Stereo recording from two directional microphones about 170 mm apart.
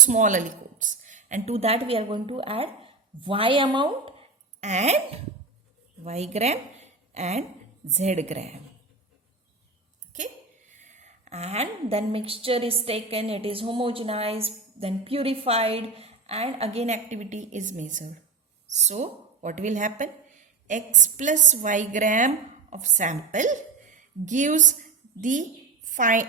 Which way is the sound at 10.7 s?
45° right (ahead or behind).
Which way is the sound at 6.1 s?
40° right (ahead or behind).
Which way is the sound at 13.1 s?
35° right (ahead or behind).